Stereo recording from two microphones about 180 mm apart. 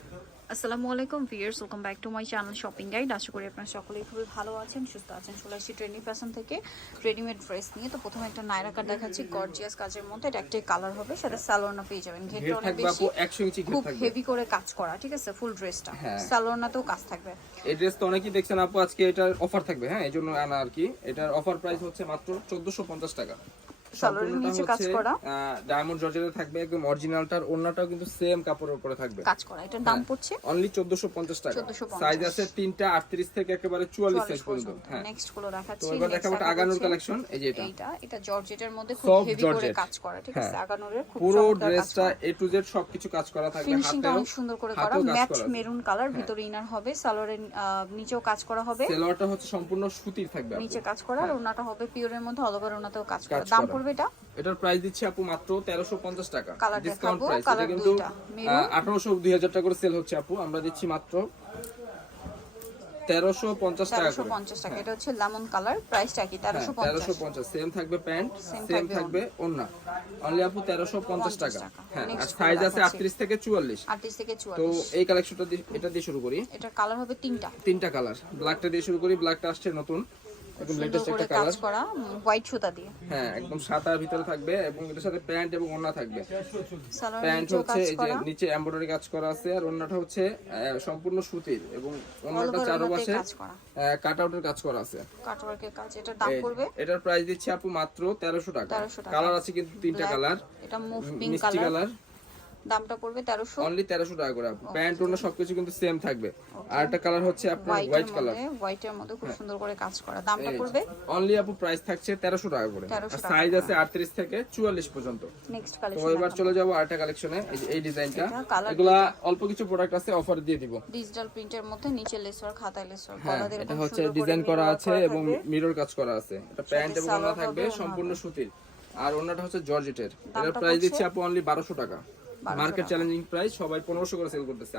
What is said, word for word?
আসসালামু আলাইকুম viewers, welcome back to my channel shopping guide. আশা করি আপনারা সকলেই খুবই ভালো আছেন, সুস্থ আছেন। চলে আসছি ট্রেন্ডি ফ্যাশন থেকে রেডিমেড ড্রেস নিয়ে। তো প্রথমে একটা নায়রা কাট দেখাচ্ছি গর্জিয়াস কাজের মধ্যে। এটা একটাই কালার হবে, সাথে সালোয়ারনা পেয়ে যাবেন। ঘেরটা অনেক বেশি, খুব হেভি করে কাজ করা, ঠিক আছে? ফুল ড্রেসটা সালোয়ারনাতেও কাজ থাকবে। এই ড্রেসটা অনেকেই দেখছেন আপু, আজকে এটার অফার থাকবে, হ্যাঁ এইজন্য আনা আর কি। এটার অফার প্রাইস হচ্ছে মাত্র চোদ্দশো পঞ্চাশ টাকা। সালোয়ারের নিচে কাজ করা ডায়মন্ড জর্জেটে থাকবে, একদম অরিজিনালটার। ওন্নাটাও কিন্তু সেম কাপড়ের উপরে থাকবে, কাজ করা। এটার দাম পড়ছে অনলি চোদ্দশো পঞ্চাশ টাকা। সাইজ আছে তিনটা, আটত্রিশ থেকে একেবারে চুয়াল্লিশ সাইজ পর্যন্ত। হ্যাঁ, নেক্সট গুলো দেখাচ্ছি। তো এবার দেখাবো আগানুর কালেকশন। এই যে এটা এটা এটা জর্জেটের মধ্যে খুব হেভি করে কাজ করা, ঠিক আছে? আগানুরের খুব পুরো ড্রেসটা এ টু জেড সবকিছু কাজ করা থাকবে। ফিনিশিংটা অনেক সুন্দর করে করা, ম্যাট মেরুন কালার। ভিতরে ইনার হবে, সালোয়ারের নিচেও কাজ করা হবে। সালোয়ারটা হচ্ছে সম্পূর্ণ সুতির থাকবে, নিচে কাজ করা। আর ওন্নাটা হবে পিওরের মধ্যে, অল ওভার ওন্নাতেও কাজ করা। দাম পড়বে এটা, এটার প্রাইস দিচ্ছি আপু মাত্র তেরোশো পঞ্চাশ টাকা। Discount price. এটা কিন্তু আঠারোশো দুই হাজার টাকা করে সেল হচ্ছে আপু, আমরা দিচ্ছি মাত্র তেরোশো পঞ্চাশ টাকা করে। পঞ্চাশ টাকা। এটা হচ্ছে লেমন কালার, প্রাইসটা কি? তেরোশো পঞ্চাশ। সেম থাকবে প্যান্ট, সেম থাকবে ওন্না, অনলি আপু তেরোশো পঞ্চাশ টাকা। হ্যাঁ, আর সাইজ আছে আটত্রিশ থেকে চুয়াল্লিশ। আটত্রিশ থেকে চুয়াল্লিশ। তো এই কালেকশনটা এটা দিয়ে শুরু করি। এটা কালার হবে তিনটা, তিনটা কালার। ব্ল্যাকটা দিয়ে শুরু করি। ব্ল্যাকটা আসছে নতুন, একদম লেটেস্ট একটা কালার করা, হোয়াইট সুতা দিয়ে। হ্যাঁ, একদম সাদার ভিতরে থাকবে এবং এর সাথে প্যান্ট এবং ওন্না থাকবে। প্যান্ট হচ্ছে এই যে নিচে এমব্রয়ডারি কাজ করা আছে, আর ওন্নাটা হচ্ছে সম্পূর্ণ সুতির এবং ওন্নাটা চারপাশে কাট আউটের কাজ করা আছে, কাট ওয়ার্কের কাজ। এটার দাম পড়বে, এটার প্রাইস দিচ্ছি আপু মাত্র তেরোশো টাকা। কালার আছে কিন্তু তিনটা কালার। এটা মুভ পিঙ্ক কালার, দামটা পড়বে তেরোশো, অনলি তেরোশো টাকা করে। প্যান্ট ওন্না সবকিছু কিন্তু সেম থাকবে। আর একটা কালার হচ্ছে আপনার হোয়াইট কালার, হোয়াইটের মধ্যে খুব সুন্দর করে কাজ করা। দামটা পড়বে অনলি আপু প্রাইস থাকছে তেরোশো টাকা করে। সাইজ আছে আটত্রিশ থেকে চুয়াল্লিশ পর্যন্ত। Next collection. তো এবার চলে যাব আরেকটা কালেকশনে। এই যে এই ডিজাইনটা, এগুলা অল্প কিছু প্রোডাক্ট আছে, অফার দিয়ে দিব। ডিজিটাল প্রিন্টের মধ্যে নিচে লেস ওয়ার্ক, হাতায় লেস ওয়ার্ক, গলা দিয়ে এটা হচ্ছে ডিজাইন করা আছে এবং মিরর কাজ করা আছে। এটা প্যান্ট এবং ওন্না থাকবে সম্পূর্ণ সুতির, আর ওন্নাটা হচ্ছে জর্জেটের। এর প্রাইস দিচ্ছি আপু অনলি বারোশো টাকা। মার্কেট চ্যালেঞ্জিং প্রাইস, সবাই পনেরোশো করে সেল করতেছে।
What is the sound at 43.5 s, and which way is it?
Speech, 20° left (ahead or behind).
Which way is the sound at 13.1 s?
Centre (ahead or behind).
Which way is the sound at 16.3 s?
15° left (ahead or behind).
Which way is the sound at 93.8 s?
20° left (ahead or behind).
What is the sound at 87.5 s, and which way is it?
A woman's voice, 20° left (ahead or behind).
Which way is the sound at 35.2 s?
15° left (ahead or behind).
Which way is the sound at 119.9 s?
20° left (ahead or behind).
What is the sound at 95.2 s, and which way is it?
A woman's voice, 15° left (ahead or behind).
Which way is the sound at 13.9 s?
15° left (ahead or behind).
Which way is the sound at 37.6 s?
20° left (ahead or behind).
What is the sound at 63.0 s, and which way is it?
Speech, centre (ahead or behind).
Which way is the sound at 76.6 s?
20° left (ahead or behind).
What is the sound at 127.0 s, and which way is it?
A woman's voice, 15° left (ahead or behind).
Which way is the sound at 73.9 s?
20° left (ahead or behind).